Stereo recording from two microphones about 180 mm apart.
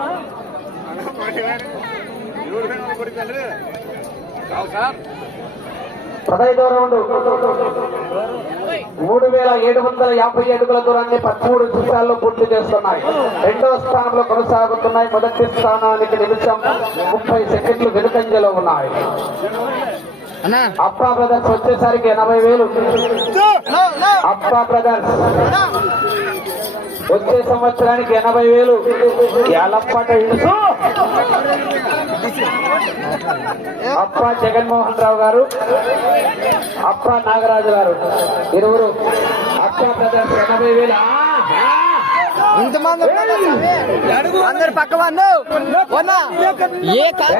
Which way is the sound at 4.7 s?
10° right (ahead or behind).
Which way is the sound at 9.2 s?
15° left (ahead or behind).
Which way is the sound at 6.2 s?
15° left (ahead or behind).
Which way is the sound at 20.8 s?
25° left (ahead or behind).